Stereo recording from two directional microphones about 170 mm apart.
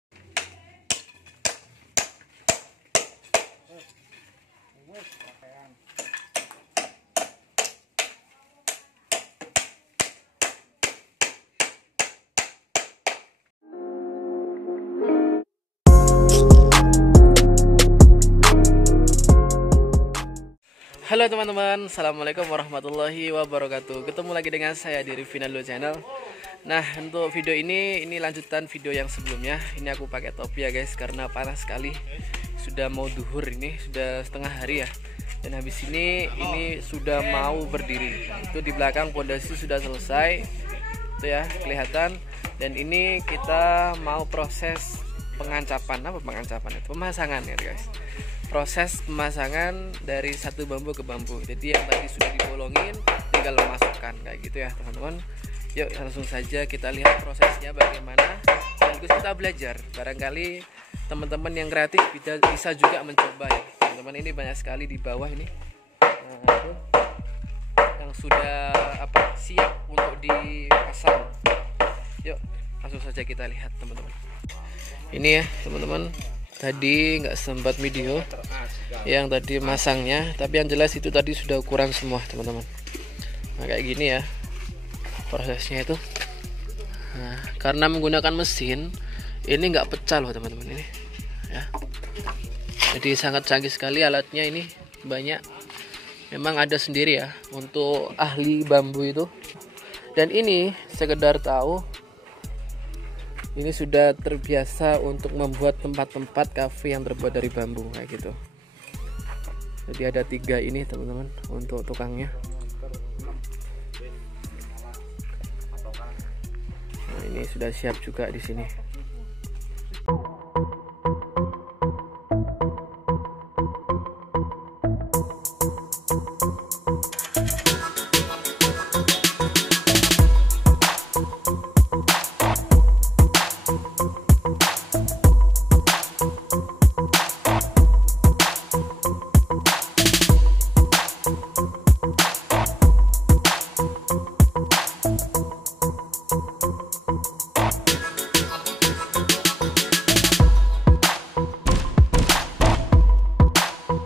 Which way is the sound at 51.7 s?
50° right (ahead or behind).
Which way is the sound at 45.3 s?
5° left (ahead or behind).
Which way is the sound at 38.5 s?
10° left (ahead or behind).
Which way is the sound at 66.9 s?
30° left (ahead or behind).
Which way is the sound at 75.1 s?
Centre (ahead or behind).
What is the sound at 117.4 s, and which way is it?
Speech, 15° right (ahead or behind).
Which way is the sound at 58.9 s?
Centre (ahead or behind).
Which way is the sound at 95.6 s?
Centre (ahead or behind).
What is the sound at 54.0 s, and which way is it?
Speech, centre (ahead or behind).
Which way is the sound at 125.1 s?
Centre (ahead or behind).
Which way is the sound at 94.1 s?
15° right (ahead or behind).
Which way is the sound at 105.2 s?
35° right (ahead or behind).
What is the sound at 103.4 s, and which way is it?
Speech, 20° right (ahead or behind).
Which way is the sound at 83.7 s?
10° right (ahead or behind).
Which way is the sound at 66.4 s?
35° left (ahead or behind).